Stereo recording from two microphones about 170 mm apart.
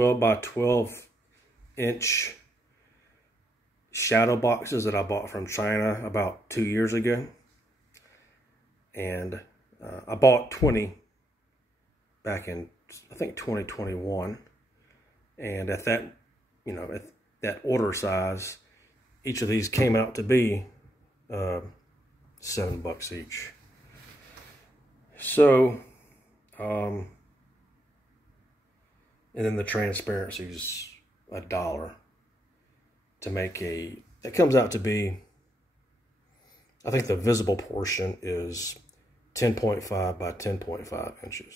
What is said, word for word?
twelve by twelve inch shadow boxes that I bought from China about two years ago. And uh, I bought twenty back in, I think, twenty twenty-one. And at that, you know, at that order size, each of these came out to be uh, seven bucks each. So, um, and then the transparency is a dollar to make a, that comes out to be, I think the visible portion is ten point five by ten point five inches.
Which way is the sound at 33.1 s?
15° left (ahead or behind).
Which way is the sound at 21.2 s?
15° left (ahead or behind).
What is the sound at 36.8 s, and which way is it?
Speech, 20° left (ahead or behind).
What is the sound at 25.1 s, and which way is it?
Speech, 10° left (ahead or behind).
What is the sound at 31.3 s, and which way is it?
Speech, 20° left (ahead or behind).